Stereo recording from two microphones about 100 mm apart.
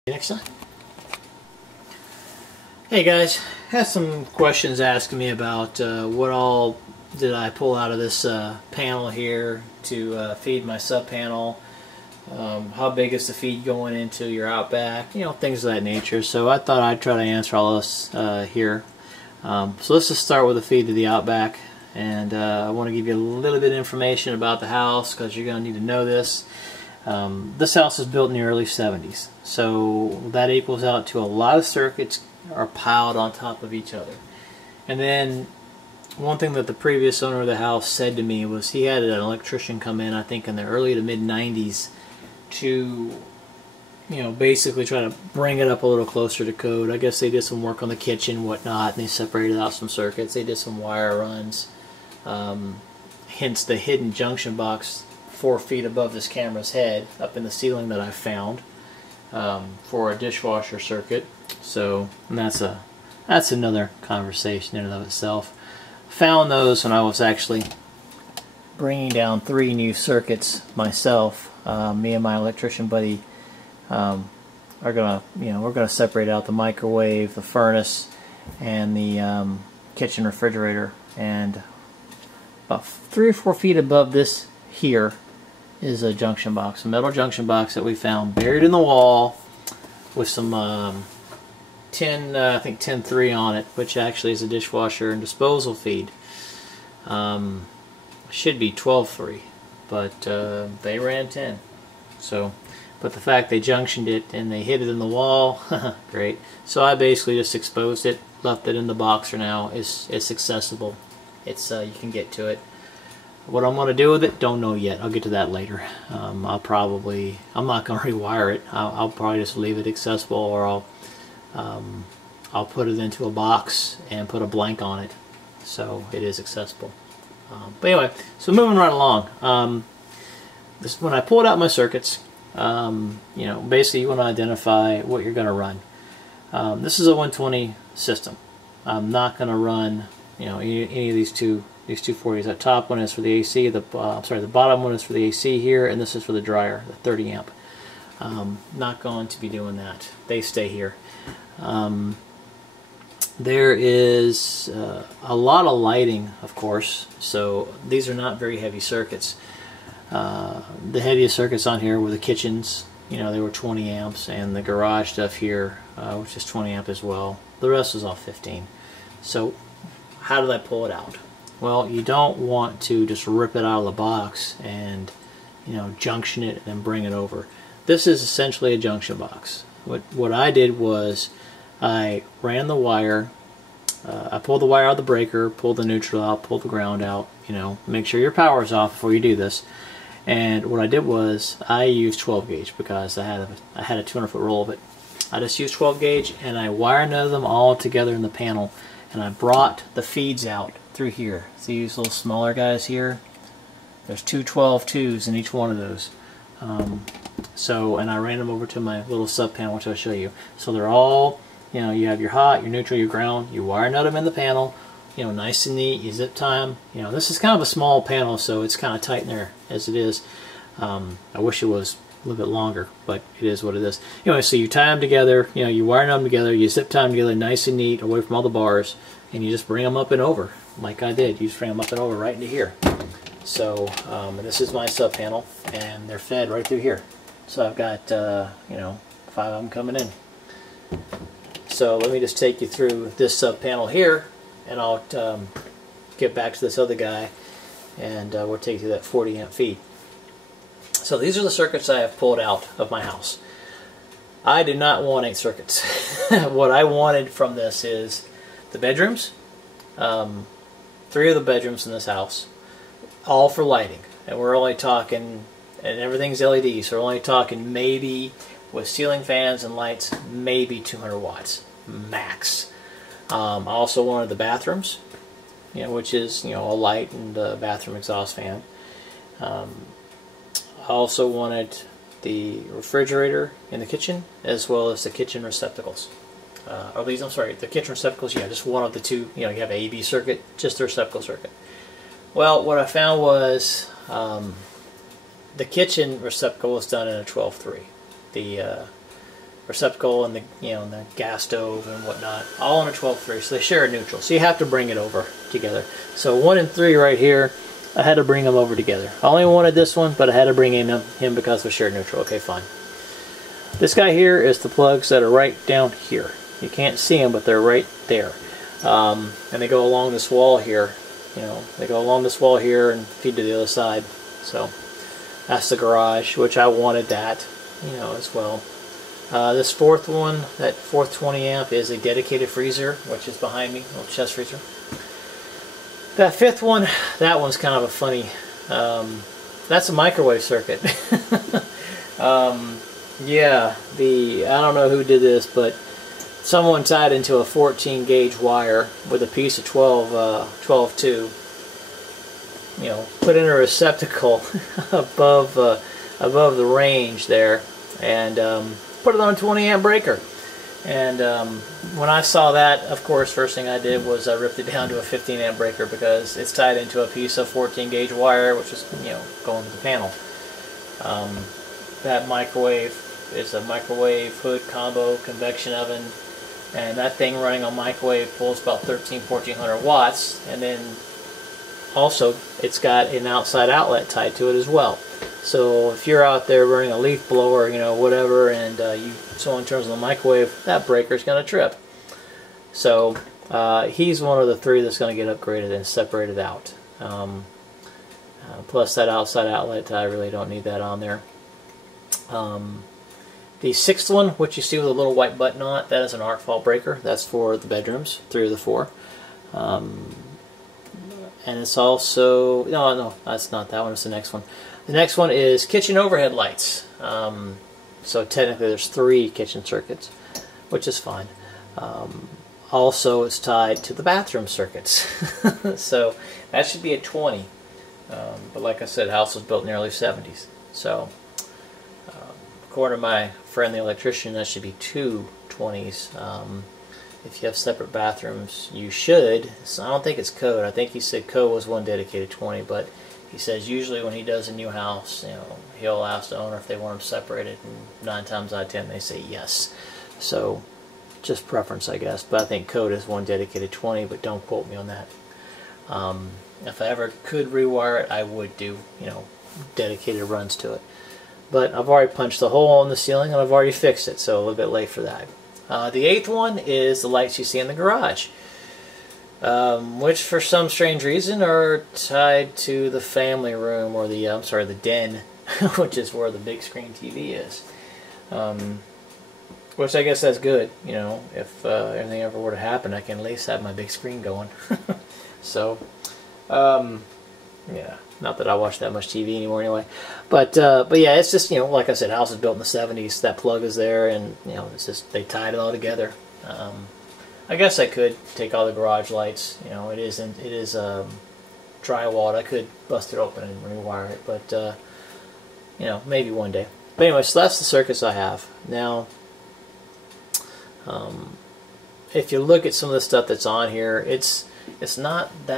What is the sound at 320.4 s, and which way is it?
Speech, 5° left (ahead or behind).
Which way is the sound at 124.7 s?
10° right (ahead or behind).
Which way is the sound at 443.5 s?
5° left (ahead or behind).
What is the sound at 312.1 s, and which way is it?
Speech, 10° right (ahead or behind).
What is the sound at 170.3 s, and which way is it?
Speech, 5° left (ahead or behind).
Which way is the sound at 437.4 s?
Centre (ahead or behind).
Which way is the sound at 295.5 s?
5° left (ahead or behind).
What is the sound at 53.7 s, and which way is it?
Speech, 5° right (ahead or behind).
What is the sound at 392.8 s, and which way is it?
Speech, 15° right (ahead or behind).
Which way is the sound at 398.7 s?
15° right (ahead or behind).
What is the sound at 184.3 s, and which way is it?
Speech, centre (ahead or behind).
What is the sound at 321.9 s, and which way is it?
Speech, 5° right (ahead or behind).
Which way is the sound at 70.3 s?
20° right (ahead or behind).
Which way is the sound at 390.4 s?
Centre (ahead or behind).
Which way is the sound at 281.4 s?
35° left (ahead or behind).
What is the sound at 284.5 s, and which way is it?
Speech, 5° left (ahead or behind).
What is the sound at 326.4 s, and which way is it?
Speech, 25° right (ahead or behind).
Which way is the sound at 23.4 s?
25° right (ahead or behind).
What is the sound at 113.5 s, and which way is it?
Speech, 10° right (ahead or behind).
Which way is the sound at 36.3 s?
5° right (ahead or behind).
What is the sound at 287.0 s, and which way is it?
Speech, 10° left (ahead or behind).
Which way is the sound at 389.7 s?
15° right (ahead or behind).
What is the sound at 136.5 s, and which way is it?
Speech, 15° right (ahead or behind).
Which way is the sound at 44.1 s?
10° right (ahead or behind).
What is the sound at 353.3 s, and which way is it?
Speech, 10° right (ahead or behind).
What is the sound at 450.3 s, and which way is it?
Speech, 5° left (ahead or behind).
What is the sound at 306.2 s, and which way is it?
Speech, 20° right (ahead or behind).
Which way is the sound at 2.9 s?
Centre (ahead or behind).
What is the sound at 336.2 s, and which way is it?
Speech, 10° right (ahead or behind).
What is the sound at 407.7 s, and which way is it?
Speech, 55° left (ahead or behind).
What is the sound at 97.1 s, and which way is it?
Speech, centre (ahead or behind).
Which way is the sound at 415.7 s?
Centre (ahead or behind).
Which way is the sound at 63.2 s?
10° right (ahead or behind).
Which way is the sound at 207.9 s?
10° right (ahead or behind).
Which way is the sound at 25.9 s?
25° right (ahead or behind).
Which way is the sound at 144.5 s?
25° right (ahead or behind).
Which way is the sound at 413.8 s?
20° left (ahead or behind).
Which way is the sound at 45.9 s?
15° left (ahead or behind).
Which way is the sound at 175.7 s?
Centre (ahead or behind).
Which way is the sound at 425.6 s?
Centre (ahead or behind).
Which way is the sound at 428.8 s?
Centre (ahead or behind).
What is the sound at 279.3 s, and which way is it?
Speech, 30° left (ahead or behind).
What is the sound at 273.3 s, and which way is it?
Speech, 5° right (ahead or behind).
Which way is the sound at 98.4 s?
5° right (ahead or behind).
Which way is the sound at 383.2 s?
10° right (ahead or behind).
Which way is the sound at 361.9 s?
25° right (ahead or behind).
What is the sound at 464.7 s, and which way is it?
Speech, 25° right (ahead or behind).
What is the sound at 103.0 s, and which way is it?
Speech, 10° right (ahead or behind).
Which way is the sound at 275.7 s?
5° left (ahead or behind).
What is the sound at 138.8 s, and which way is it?
Speech, 10° right (ahead or behind).